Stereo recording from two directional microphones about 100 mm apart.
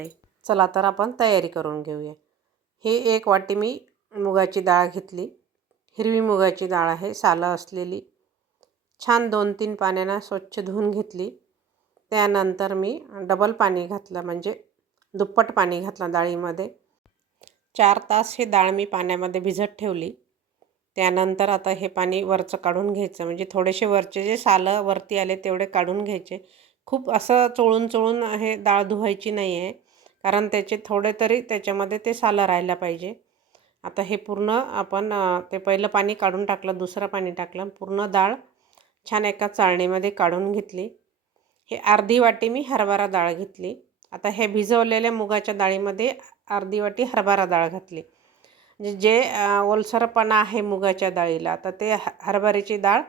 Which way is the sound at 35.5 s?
55° right (ahead or behind).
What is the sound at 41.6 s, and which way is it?
A woman's voice, 65° right (ahead or behind).